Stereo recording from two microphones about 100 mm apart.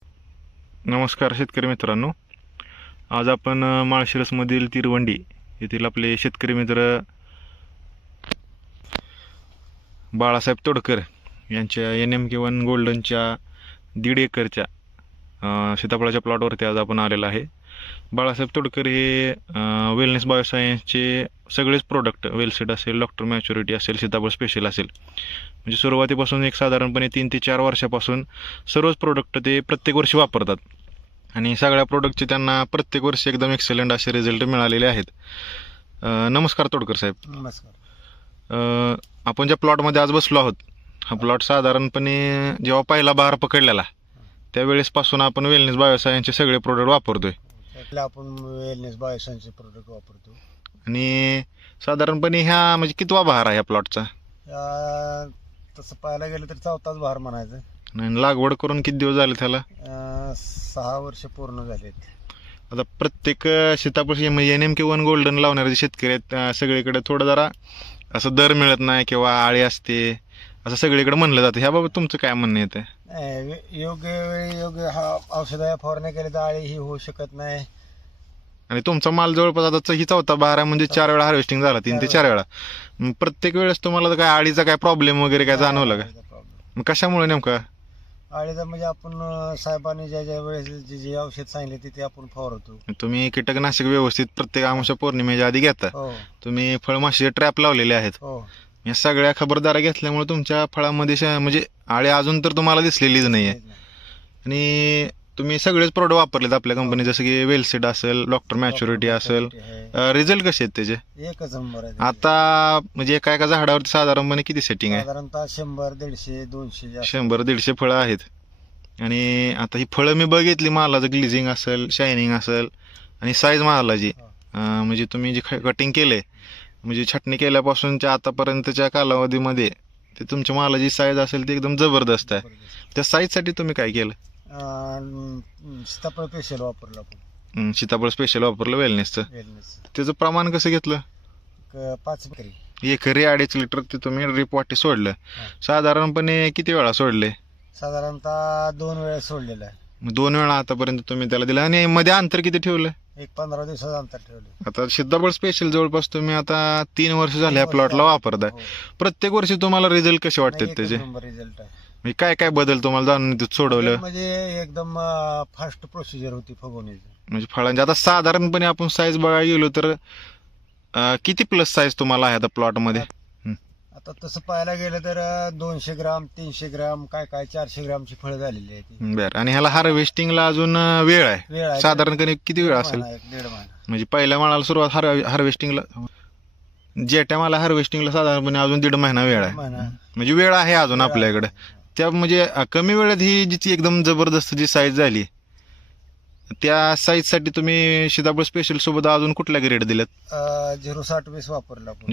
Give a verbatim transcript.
नमस्कार शेतकरी मित्रांनो, आज आपण माळशिरसमधील तिरवंडी येथील आपले शेतकरी मित्र बाळासाहेब तोडकर यांच्या एन एम के वन गोल्डनच्या दीड एकरच्या सीताफळाच्या प्लॉटवरती आज आपण आलेला आहे. बाळासाहेब तोडकर हे वेलनेस बायोसायन्सचे सगळेच प्रोडक्ट, वेलसीड असेल, डॉक्टर मॅच्युरिटी असेल, सीताफळ स्पेशल असेल, म्हणजे सुरुवातीपासून एक साधारणपणे तीन ते चार वर्षापासून सर्वच प्रोडक्ट ते प्रत्येक वर्षी वापरतात आणि सगळ्या प्रोडक्टचे त्यांना प्रत्येक वर्षी एकदम एक्सलंट असे रिझल्ट मिळालेले आहेत. नमस्कार तोडकर साहेब. नमस्कार. आपण ज्या प्लॉटमध्ये आज बसलो आहोत, हा प्लॉट साधारणपणे जेव्हा पहिला बहार पकडलेला त्यावेळेसपासून आपण वेलनेस बायोसायन्सचे सगळे प्रोडक्ट वापरतोय. आपण वेलनेस बायोसायन्सचे प्रोडक्ट वापरतो आणि साधारणपणे ह्या म्हणजे कितवा बहार आहे या प्लॉटचा? तसं पाहायला गेलं तर चौथाच बहार म्हणायचं. आणि लागवड करून किती दिवस झाले त्याला? सहा वर्ष पूर्ण झालेत. आता प्रत्येक सीताफळ एन एम के वन गोल्डन लावणारे शेतकरी आहेत सगळीकडे थोडं जरा असं दर मिळत नाही किंवा आळी असते असं सगळीकडे म्हणलं जातं. ह्याबाबत तुमचं काय म्हणणं येतं? योग्य वेळी योग्य हा औषधा फवारण्या केल्या तर आळी ही होऊ शकत नाही. आणि तुमचा माल जवळपास आता ही चौथा बहार आहे, म्हणजे चार वेळा हार्वेस्टिंग झाला, तीन ते चार वेळा. प्रत्येक वेळेस तुम्हाला काय आळीचा काय प्रॉब्लेम वगैरे काय जाणवलं का? मग कशामुळे नेमका आळीचा? म्हणजे आपण साहेबांनी ज्या ज्या वेळेस जे जे औषध सांगितले ते आपण फवारतो. तुम्ही कीटकनाशक व्यवस्थित प्रत्येक आमच्या पौर्णिमेच्या आधी घेता. तुम्ही फळमाशीचे ट्रॅप लावलेले आहेत. या सगळ्या खबरदाऱ्या घेतल्यामुळे तुमच्या फळामध्ये म्हणजे आळी अजून तर तुम्हाला दिसलेलीच नाहीये. आणि तुम्ही सगळेच प्रोडक्ट वापरलेत आपल्या कंपनी, जसं की वेलसीड असेल, डॉक्टर मॅच्युरिटी असेल. रिझल्ट कसे आहेत त्याचे? एकच नंबर आहे. आता म्हणजे एका एका झाडावरती साधारणपणे किती सेटिंग आहे? साधारणतः शंभर दीडशे दोनशे शंभर दीडशे फळं आहेत. आणि आता ही फळं मी बघितली, मालाचं ग्लिझिंग असेल, शायनिंग असेल आणि साईज मालाची, म्हणजे तुम्ही जे कटिंग केले म्हणजे छटणी केल्यापासूनच्या आतापर्यंतच्या कालावधीमध्ये ते तुमच्या मालाची साईज असेल ती एकदम जबरदस्त आहे. त्या साईजसाठी तुम्ही काय केलं? सीताफळ स्पेशल वापरलं. सीताफळ स्पेशल वापरलं वेलनेसचं. त्याचं प्रमाण कसं घेतलं? पाच एकरी अडीच लिटर ते तुम्ही ड्रिप वाटी सोडलं. साधारणपणे किती वेळा सोडले? साधारणतः दोन वेळा सोडलेलं आहे. दोन वेळा आतापर्यंत तुम्ही त्याला दिलं. आणि मध्ये अंतर किती ठेवलं? एक पंधरा दिवसाचं अंतर ठेवलं. आता सीताफळ स्पेशल जवळपास तुम्ही आता तीन वर्ष झाले या प्लॉटला वापरताय. प्रत्येक वर्षी तुम्हाला रिझल्ट कसे वाटतात त्याचे? रिझल्ट आहे. काय काय बदल तुम्हाला जाणून सोडवलं? म्हणजे एकदम फास्ट प्रोसिजर होती फगवणीची. म्हणजे फळांची आता साधारणपणे आपण साईज बघायला गेलो तर किती प्लस साईज तुम्हाला आहे आता प्लॉट मध्ये? आता तसं पाहायला गेलं तर दोनशे ग्राम तीनशे ग्राम काय काय चारशे ग्रामची फळं झालेली आहेत. बरं. आणि ह्याला हार्वेस्टिंगला अजून वेळ आहे? साधारणपणे किती वेळ असेल? दीड महिना. म्हणजे पहिल्या माळाला सुरुवात हार्वेस्टिंगला, जेट्या मला हार्वेस्टिंगला साधारणपणे अजून दीड महिना वेळ आहे. म्हणजे वेळ आहे अजून आपल्याकडे. त्या म्हणजे कमी वेळात ही जी एकदम जबरदस्त जी साईज झाली, त्या साईजसाठी तुम्ही सीताफळ स्पेशल सोबत अजून कुठल्या ग्रेड दिल्यात? झिरो साठ वीस वापरला.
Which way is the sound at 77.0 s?
75° left (ahead or behind).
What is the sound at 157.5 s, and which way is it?
Speech, 35° left (ahead or behind).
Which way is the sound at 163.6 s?
20° left (ahead or behind).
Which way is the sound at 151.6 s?
30° left (ahead or behind).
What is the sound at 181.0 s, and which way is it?
Speech, 35° left (ahead or behind).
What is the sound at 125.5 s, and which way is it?
Speech, 25° left (ahead or behind).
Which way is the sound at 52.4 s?
20° left (ahead or behind).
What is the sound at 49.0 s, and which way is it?
Speech, 90° left.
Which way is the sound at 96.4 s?
45° left (ahead or behind).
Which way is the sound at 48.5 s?
80° left.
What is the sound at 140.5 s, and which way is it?
Speech, 20° left (ahead or behind).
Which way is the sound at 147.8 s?
45° left (ahead or behind).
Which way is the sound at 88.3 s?
40° left (ahead or behind).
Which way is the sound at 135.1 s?
20° left (ahead or behind).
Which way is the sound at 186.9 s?
35° left (ahead or behind).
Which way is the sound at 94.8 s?
45° left (ahead or behind).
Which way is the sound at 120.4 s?
25° left (ahead or behind).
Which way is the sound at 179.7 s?
35° left (ahead or behind).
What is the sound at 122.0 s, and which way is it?
Speech, 30° left (ahead or behind).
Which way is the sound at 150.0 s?
20° left (ahead or behind).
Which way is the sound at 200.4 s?
40° left (ahead or behind).